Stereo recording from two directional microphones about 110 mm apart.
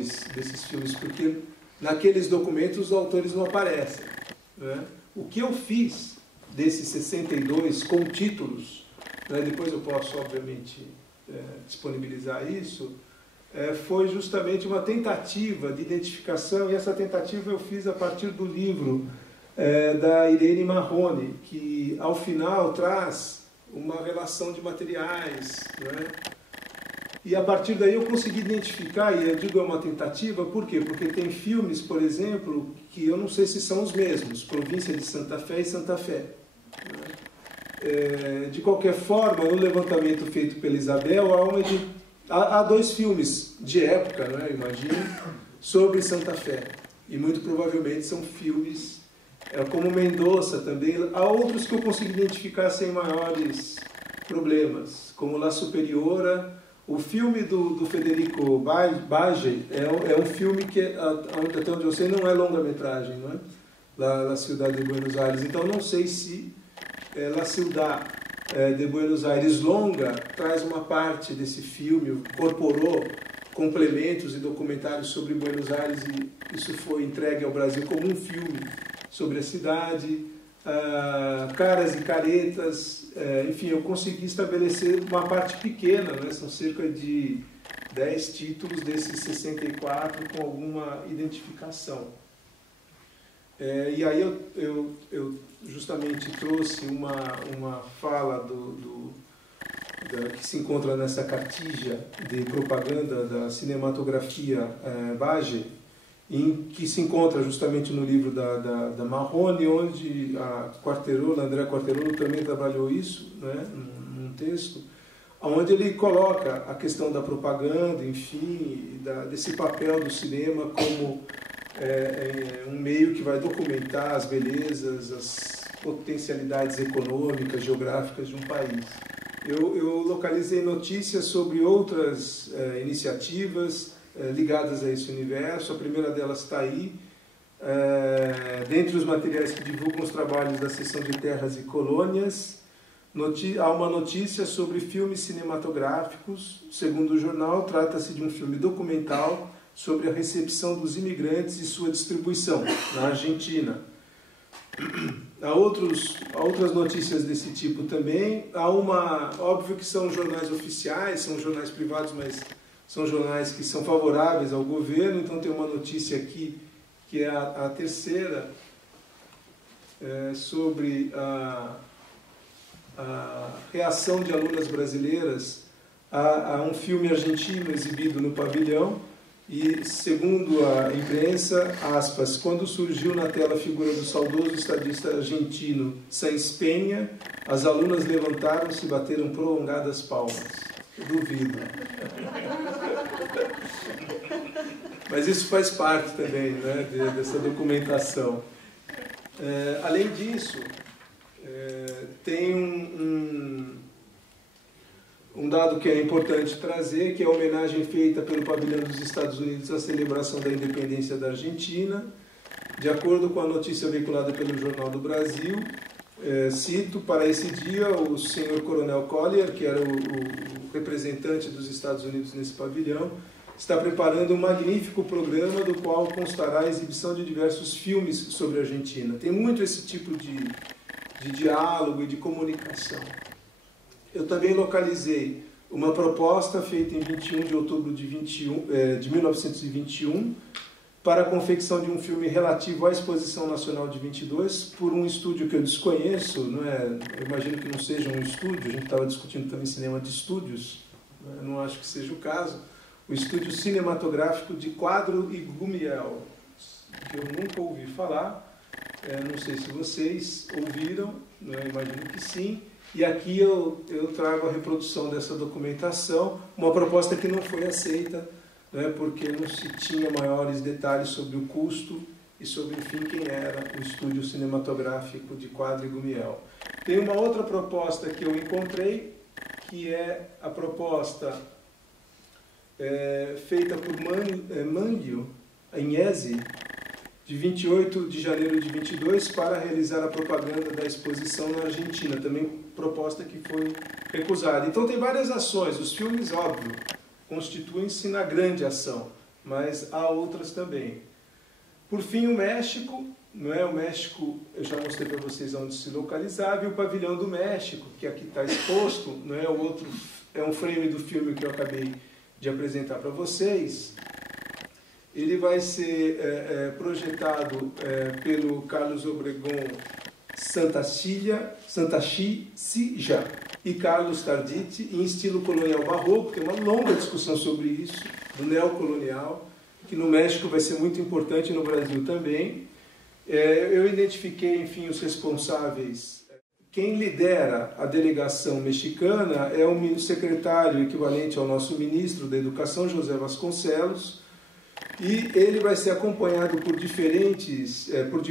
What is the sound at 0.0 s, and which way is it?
A man's voice, 25° left (ahead or behind).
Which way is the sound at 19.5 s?
20° left (ahead or behind).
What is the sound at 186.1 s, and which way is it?
A man's voice, 25° left (ahead or behind).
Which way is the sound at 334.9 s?
25° left (ahead or behind).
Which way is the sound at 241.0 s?
20° left (ahead or behind).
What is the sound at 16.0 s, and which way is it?
A man's voice, 20° left (ahead or behind).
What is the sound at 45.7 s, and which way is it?
Speech, 20° left (ahead or behind).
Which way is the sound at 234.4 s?
25° left (ahead or behind).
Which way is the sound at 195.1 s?
25° left (ahead or behind).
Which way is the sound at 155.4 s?
25° left (ahead or behind).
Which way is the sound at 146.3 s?
20° left (ahead or behind).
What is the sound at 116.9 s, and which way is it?
A man's voice, 20° left (ahead or behind).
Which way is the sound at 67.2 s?
25° left (ahead or behind).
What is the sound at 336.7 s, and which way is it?
Speech, 25° left (ahead or behind).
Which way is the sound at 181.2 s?
25° left (ahead or behind).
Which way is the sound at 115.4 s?
20° left (ahead or behind).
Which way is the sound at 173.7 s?
25° left (ahead or behind).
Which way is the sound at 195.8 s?
5° left (ahead or behind).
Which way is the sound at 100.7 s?
20° left (ahead or behind).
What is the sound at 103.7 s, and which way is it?
Speech, 20° left (ahead or behind).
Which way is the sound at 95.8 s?
25° left (ahead or behind).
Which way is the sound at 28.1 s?
25° left (ahead or behind).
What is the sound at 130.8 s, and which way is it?
A man's voice, 25° left (ahead or behind).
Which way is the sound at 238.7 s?
20° left (ahead or behind).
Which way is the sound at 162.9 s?
20° left (ahead or behind).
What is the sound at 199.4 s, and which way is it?
A man's voice, centre (ahead or behind).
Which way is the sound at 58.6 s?
20° left (ahead or behind).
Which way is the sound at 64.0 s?
20° left (ahead or behind).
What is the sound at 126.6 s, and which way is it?
A man's voice, 25° left (ahead or behind).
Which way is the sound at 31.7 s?
25° left (ahead or behind).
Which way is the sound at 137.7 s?
10° left (ahead or behind).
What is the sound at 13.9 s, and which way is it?
Speech, 5° left (ahead or behind).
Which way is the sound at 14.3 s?
20° left (ahead or behind).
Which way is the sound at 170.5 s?
15° left (ahead or behind).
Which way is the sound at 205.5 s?
20° left (ahead or behind).